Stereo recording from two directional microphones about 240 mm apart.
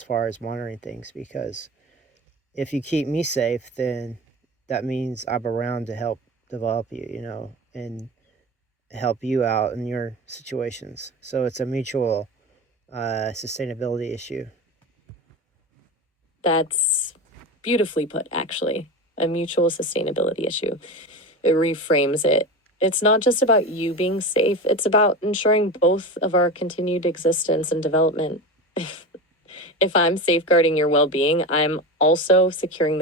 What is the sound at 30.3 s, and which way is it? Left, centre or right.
Speech, left.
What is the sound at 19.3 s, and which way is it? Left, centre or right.
Speech, left.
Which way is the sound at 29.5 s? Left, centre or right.
Left.